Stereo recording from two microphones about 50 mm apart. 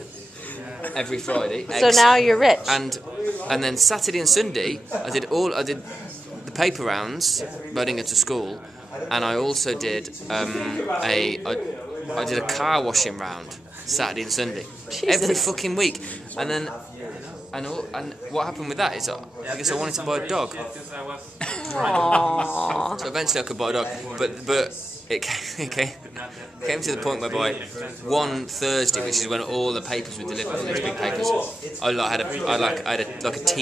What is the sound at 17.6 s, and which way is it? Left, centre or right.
A man's voice, centre.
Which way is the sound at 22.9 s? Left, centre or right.
Centre.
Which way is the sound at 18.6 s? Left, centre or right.
Centre.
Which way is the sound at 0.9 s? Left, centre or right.
Centre.